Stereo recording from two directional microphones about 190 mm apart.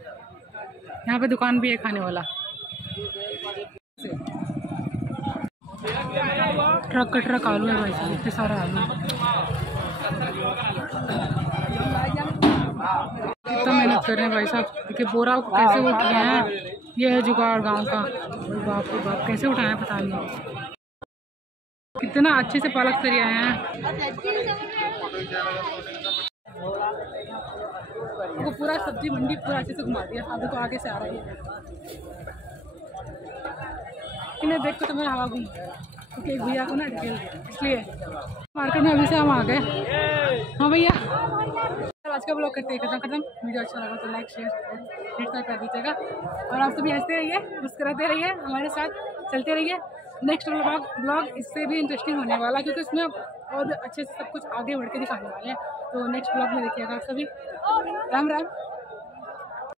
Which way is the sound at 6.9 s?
5° right (ahead or behind).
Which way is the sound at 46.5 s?
5° left (ahead or behind).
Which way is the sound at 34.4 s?
5° left (ahead or behind).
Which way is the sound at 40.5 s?
35° left (ahead or behind).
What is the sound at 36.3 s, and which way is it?
Speech, 10° left (ahead or behind).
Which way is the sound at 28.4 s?
5° left (ahead or behind).